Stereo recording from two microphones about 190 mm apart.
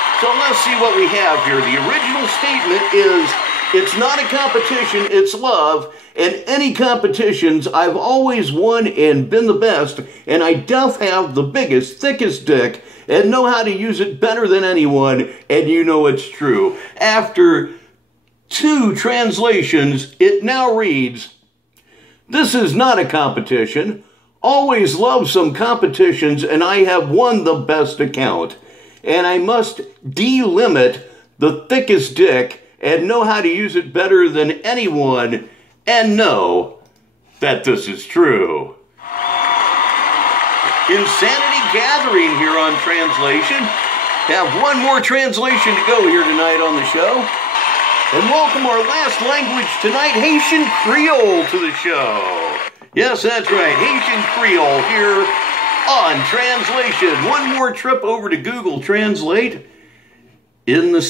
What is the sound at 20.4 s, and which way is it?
A man's voice, 5° left (ahead or behind).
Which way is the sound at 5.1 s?
5° right (ahead or behind).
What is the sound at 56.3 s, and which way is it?
Speech, 45° left (ahead or behind).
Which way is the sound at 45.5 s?
50° left (ahead or behind).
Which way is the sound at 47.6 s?
45° left (ahead or behind).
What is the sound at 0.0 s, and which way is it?
Speech, 50° left (ahead or behind).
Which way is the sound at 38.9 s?
50° left (ahead or behind).